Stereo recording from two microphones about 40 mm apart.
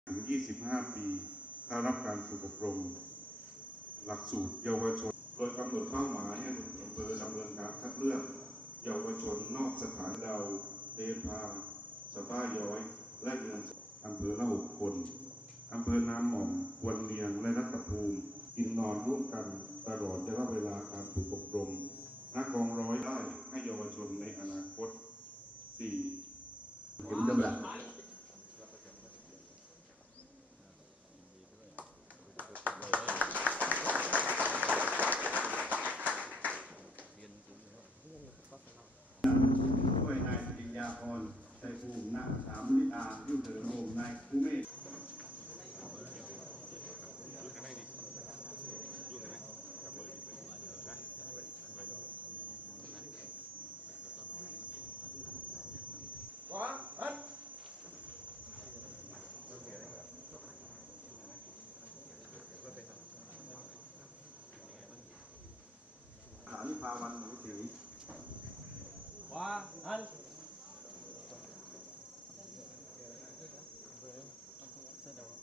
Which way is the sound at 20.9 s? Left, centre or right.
Right.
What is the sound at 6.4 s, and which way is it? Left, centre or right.
Speech, left.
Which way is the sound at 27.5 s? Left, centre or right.
Right.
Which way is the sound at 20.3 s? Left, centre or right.
Right.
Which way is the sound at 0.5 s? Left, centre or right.
Right.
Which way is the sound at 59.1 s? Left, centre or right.
Right.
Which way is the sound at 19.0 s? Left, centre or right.
Right.